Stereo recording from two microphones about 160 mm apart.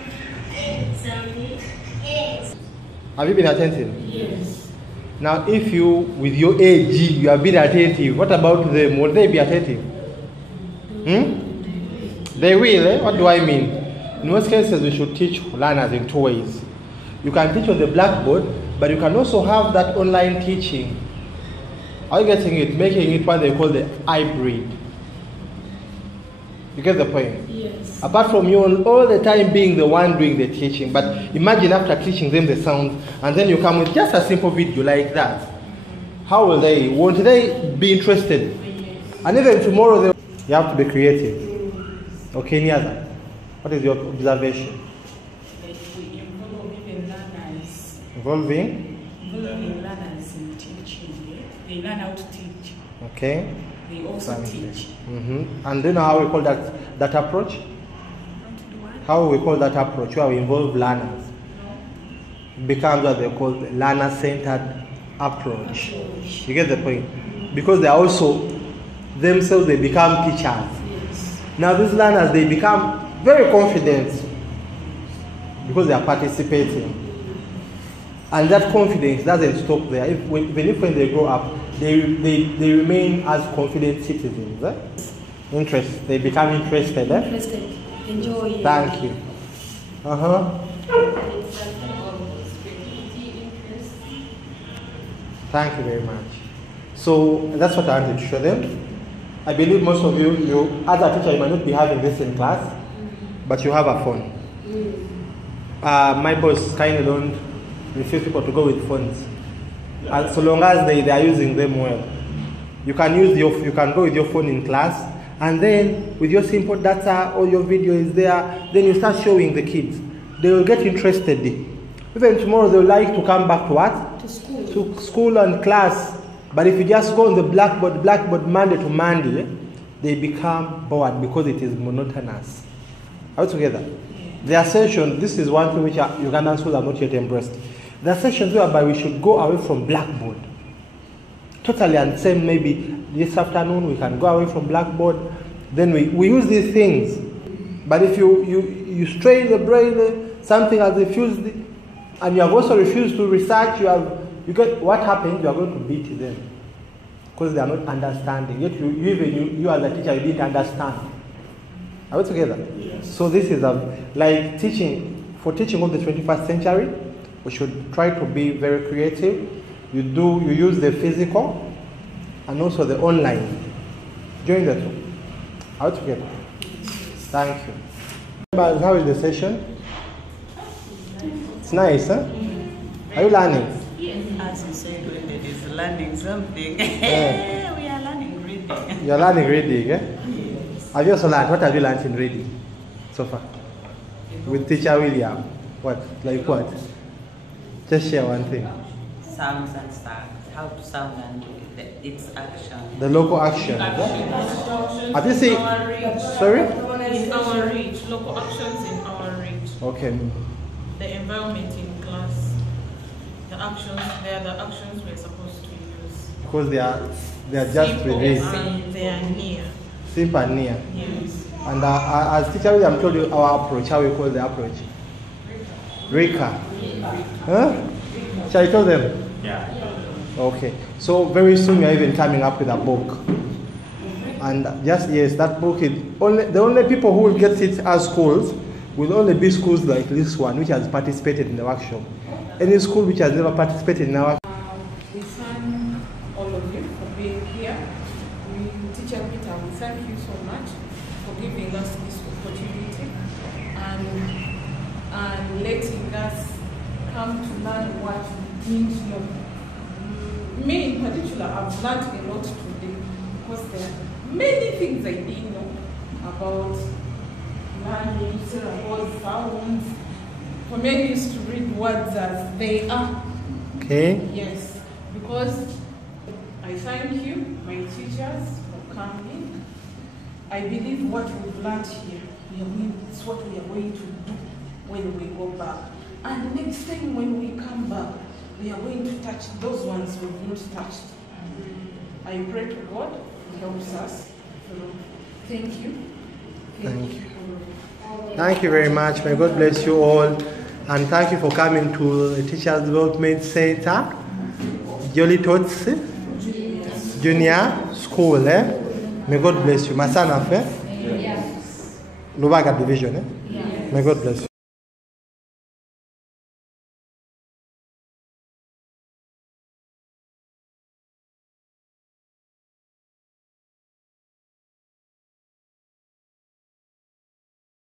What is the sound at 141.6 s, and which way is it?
A man's voice, 10° left (ahead or behind).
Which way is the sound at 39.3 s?
Centre (ahead or behind).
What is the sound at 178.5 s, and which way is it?
A man's voice, 30° left (ahead or behind).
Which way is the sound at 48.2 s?
5° left (ahead or behind).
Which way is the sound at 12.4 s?
5° left (ahead or behind).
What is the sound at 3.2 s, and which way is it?
A man's voice, 5° left (ahead or behind).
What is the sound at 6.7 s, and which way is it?
A man's voice, centre (ahead or behind).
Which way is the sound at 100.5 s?
15° left (ahead or behind).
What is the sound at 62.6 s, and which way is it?
A man's voice, centre (ahead or behind).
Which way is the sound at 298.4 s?
5° left (ahead or behind).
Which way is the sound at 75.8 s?
5° left (ahead or behind).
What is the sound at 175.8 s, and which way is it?
A man's voice, centre (ahead or behind).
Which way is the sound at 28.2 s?
10° left (ahead or behind).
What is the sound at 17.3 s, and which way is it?
A man's voice, 5° right (ahead or behind).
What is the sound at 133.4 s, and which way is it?
A man's voice, centre (ahead or behind).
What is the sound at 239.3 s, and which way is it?
A man's voice, 20° left (ahead or behind).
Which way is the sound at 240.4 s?
Centre (ahead or behind).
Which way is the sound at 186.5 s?
Centre (ahead or behind).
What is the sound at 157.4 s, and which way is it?
A man's voice, 5° left (ahead or behind).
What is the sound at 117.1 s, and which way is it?
A man's voice, 5° left (ahead or behind).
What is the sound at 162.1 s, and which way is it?
A man's voice, centre (ahead or behind).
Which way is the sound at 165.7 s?
5° left (ahead or behind).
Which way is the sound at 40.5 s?
15° left (ahead or behind).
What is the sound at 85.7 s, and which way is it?
A man's voice, centre (ahead or behind).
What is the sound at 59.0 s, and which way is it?
A man's voice, 5° left (ahead or behind).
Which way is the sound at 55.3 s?
5° left (ahead or behind).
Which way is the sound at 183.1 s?
Centre (ahead or behind).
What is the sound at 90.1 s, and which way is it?
A man's voice, centre (ahead or behind).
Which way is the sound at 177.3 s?
Centre (ahead or behind).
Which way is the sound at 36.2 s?
30° left (ahead or behind).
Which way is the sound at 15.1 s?
75° left (ahead or behind).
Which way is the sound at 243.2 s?
Centre (ahead or behind).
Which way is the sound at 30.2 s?
85° left.